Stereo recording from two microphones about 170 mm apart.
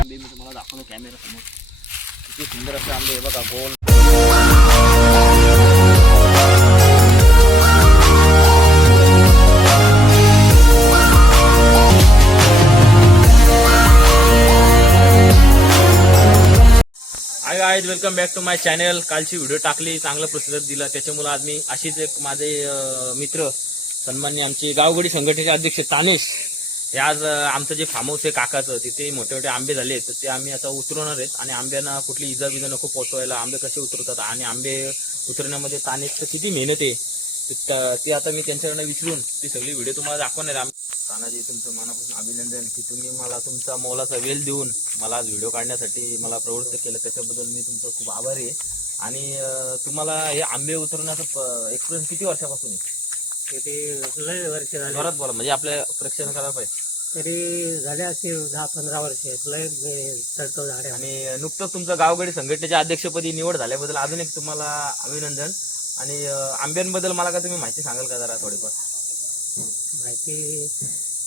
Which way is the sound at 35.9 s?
20° right (ahead or behind).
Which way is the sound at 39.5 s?
Centre (ahead or behind).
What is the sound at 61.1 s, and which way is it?
Speech, centre (ahead or behind).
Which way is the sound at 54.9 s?
Centre (ahead or behind).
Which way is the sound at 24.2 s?
30° right (ahead or behind).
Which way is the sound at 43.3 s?
5° right (ahead or behind).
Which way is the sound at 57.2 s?
15° left (ahead or behind).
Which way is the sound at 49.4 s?
15° right (ahead or behind).